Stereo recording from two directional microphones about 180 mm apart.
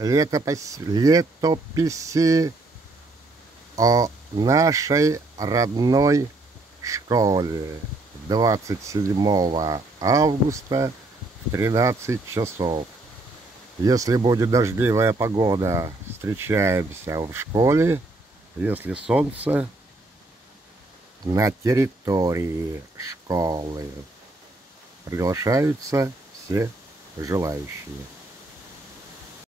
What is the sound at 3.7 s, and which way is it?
Speech, 20° right (ahead or behind).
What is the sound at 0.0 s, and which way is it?
Speech, 20° right (ahead or behind).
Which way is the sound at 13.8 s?
20° right (ahead or behind).